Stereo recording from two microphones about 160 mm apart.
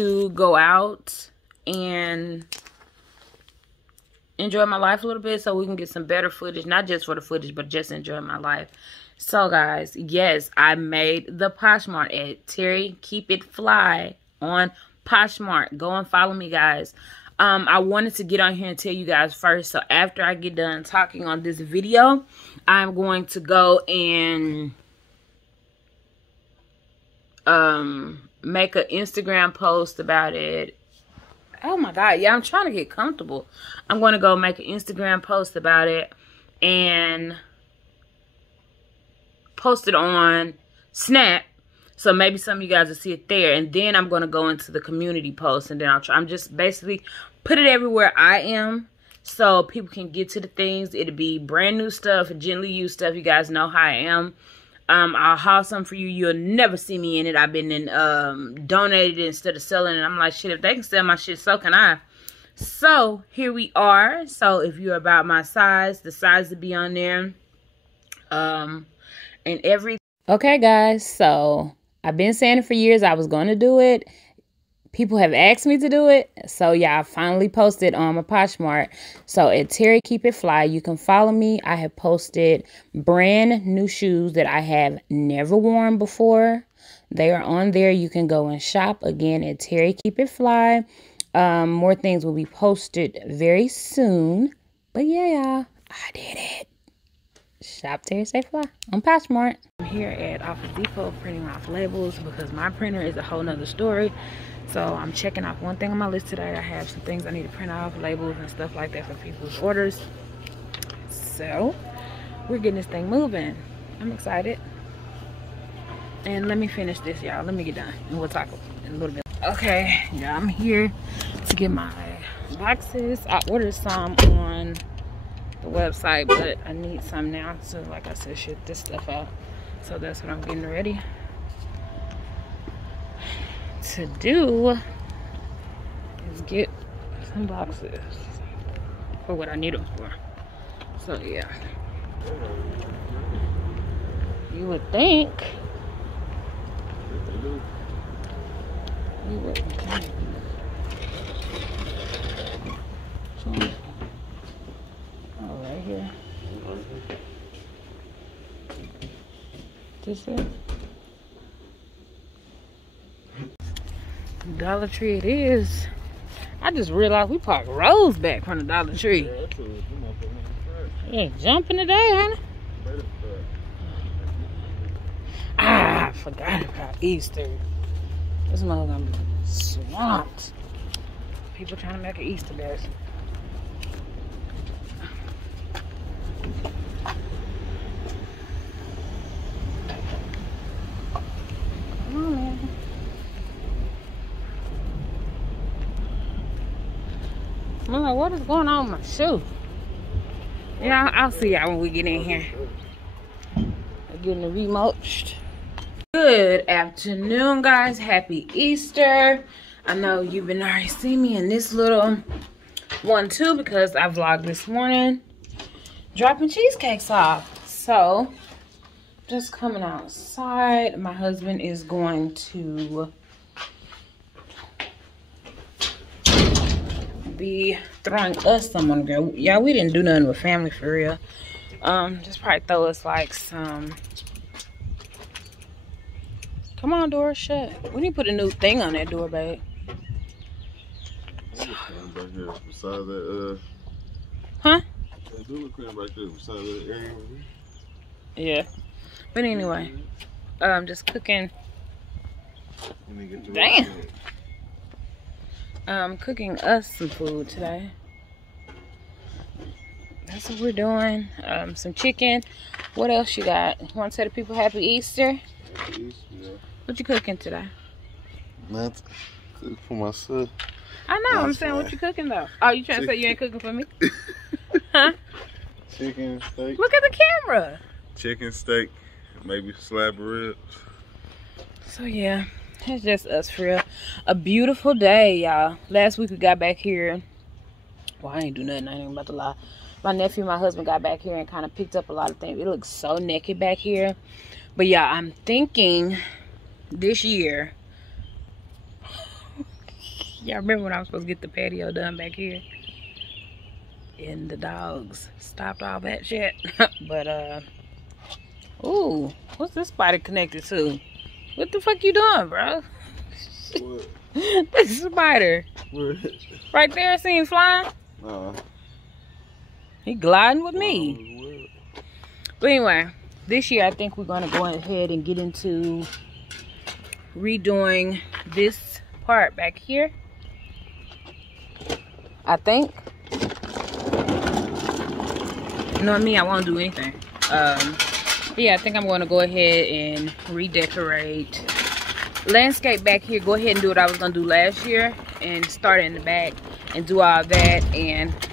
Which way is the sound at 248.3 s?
5° right (ahead or behind).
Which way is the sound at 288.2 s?
5° right (ahead or behind).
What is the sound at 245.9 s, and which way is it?
Speech, 35° right (ahead or behind).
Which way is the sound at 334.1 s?
10° left (ahead or behind).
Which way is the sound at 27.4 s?
10° right (ahead or behind).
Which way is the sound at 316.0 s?
35° left (ahead or behind).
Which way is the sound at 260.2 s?
5° right (ahead or behind).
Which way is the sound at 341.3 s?
25° right (ahead or behind).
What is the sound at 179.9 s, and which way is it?
Speech, 30° right (ahead or behind).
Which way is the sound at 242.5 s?
10° left (ahead or behind).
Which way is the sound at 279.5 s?
5° right (ahead or behind).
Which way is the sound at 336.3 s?
10° right (ahead or behind).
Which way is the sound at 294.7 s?
15° right (ahead or behind).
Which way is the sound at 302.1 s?
10° right (ahead or behind).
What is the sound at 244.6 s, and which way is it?
Speech, 15° right (ahead or behind).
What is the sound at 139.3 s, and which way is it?
Speech, 5° right (ahead or behind).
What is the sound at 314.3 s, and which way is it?
Speech, 20° right (ahead or behind).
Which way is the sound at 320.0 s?
5° right (ahead or behind).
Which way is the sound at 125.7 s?
10° right (ahead or behind).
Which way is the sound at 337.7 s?
5° right (ahead or behind).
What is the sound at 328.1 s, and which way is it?
Speech, 10° right (ahead or behind).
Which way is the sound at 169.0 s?
25° right (ahead or behind).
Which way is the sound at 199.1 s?
25° right (ahead or behind).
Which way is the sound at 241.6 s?
10° right (ahead or behind).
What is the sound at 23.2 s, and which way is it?
Speech, 5° right (ahead or behind).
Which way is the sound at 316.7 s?
5° right (ahead or behind).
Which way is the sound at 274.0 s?
20° right (ahead or behind).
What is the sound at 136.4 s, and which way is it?
Speech, 10° right (ahead or behind).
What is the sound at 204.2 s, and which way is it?
Speech, 20° right (ahead or behind).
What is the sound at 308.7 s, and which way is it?
Speech, 5° right (ahead or behind).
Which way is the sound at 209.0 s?
30° right (ahead or behind).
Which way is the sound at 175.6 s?
25° right (ahead or behind).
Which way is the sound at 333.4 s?
25° left (ahead or behind).